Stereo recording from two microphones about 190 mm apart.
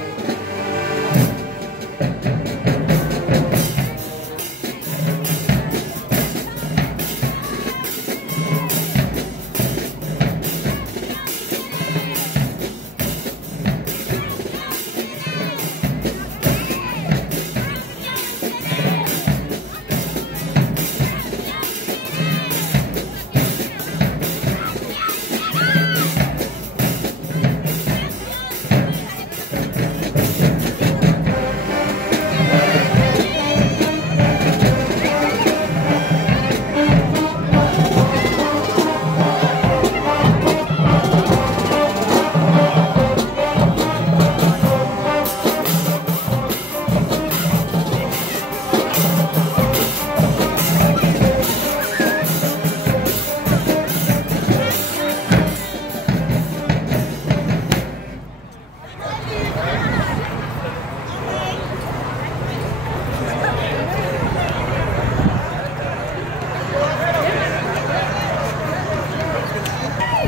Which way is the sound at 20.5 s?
40° right (ahead or behind).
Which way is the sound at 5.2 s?
45° right (ahead or behind).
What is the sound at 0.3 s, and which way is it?
Music, 55° right (ahead or behind).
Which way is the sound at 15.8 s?
50° right (ahead or behind).